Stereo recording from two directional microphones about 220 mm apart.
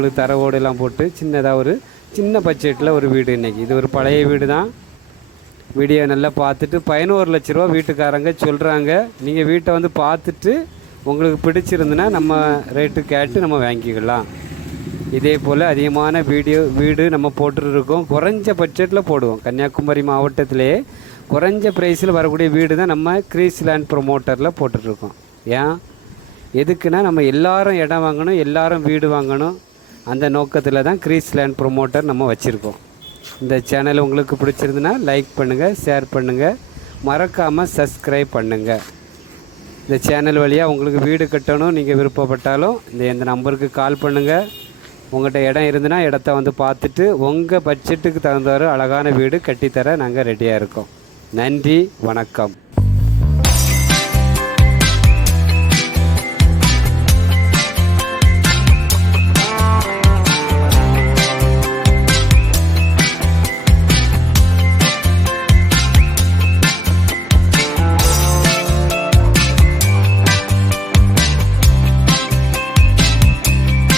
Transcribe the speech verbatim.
தரவோடெல்லாம் போட்டு சின்னதாக ஒரு சின்ன பட்ஜெட்டில் ஒரு வீடு. இன்றைக்கி இது ஒரு பழைய வீடு தான். வீடியோ நல்லா பார்த்துட்டு பதினோரு லட்ச ரூபா வீட்டுக்காரங்க சொல்கிறாங்க. நீங்கள் வீட்டை வந்து பார்த்துட்டு உங்களுக்கு பிடிச்சிருந்துன்னா நம்ம ரேட்டு கேட்டு நம்ம வாங்கிக்கலாம். இதே போல் அதிகமான வீடியோ வீடு நம்ம போட்டுருக்கோம். குறைஞ்ச பட்ஜெட்டில் போடுவோம். கன்னியாகுமரி மாவட்டத்திலே குறைஞ்ச ப்ரைஸில் வரக்கூடிய வீடு தான் நம்ம கிரீஸ் லேண்ட் ப்ரொமோட்டரில் போட்டுட்ருக்கோம். ஏன் எதுக்குன்னா நம்ம எல்லாரும் இடம் வாங்கணும், எல்லாரும் வீடு வாங்கணும். அந்த நோக்கத்தில் தான் கிரீஸ் லேண்ட் ப்ரொமோட்டர் நம்ம வச்சுருக்கோம். இந்த சேனல் உங்களுக்கு பிடிச்சிருந்துன்னா லைக் பண்ணுங்கள், ஷேர் பண்ணுங்கள், மறக்காமல் சப்ஸ்கிரைப் பண்ணுங்கள். இந்த சேனல் வழியாக உங்களுக்கு வீடு கட்டணும் நீங்கள் விருப்பப்பட்டாலும் இந்த எந்த நம்பருக்கு கால் பண்ணுங்கள். உங்கள்கிட்ட இடம் இருந்துன்னா இடத்த வந்து பார்த்துட்டு உங்கள் பட்ஜெட்டுக்கு தகுந்தவரை அழகான வீடு கட்டித்தர நாங்கள் ரெடியாக இருக்கோம். நன்றி, வணக்கம்.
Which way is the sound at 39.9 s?
50° right (ahead or behind).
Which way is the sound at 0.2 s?
45° right (ahead or behind).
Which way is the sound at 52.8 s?
Centre (ahead or behind).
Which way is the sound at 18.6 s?
50° right (ahead or behind).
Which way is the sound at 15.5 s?
50° right (ahead or behind).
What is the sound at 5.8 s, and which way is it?
Speech, 50° right (ahead or behind).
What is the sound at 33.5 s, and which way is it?
Speech, 50° right (ahead or behind).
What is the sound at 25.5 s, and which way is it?
Speech, 50° right (ahead or behind).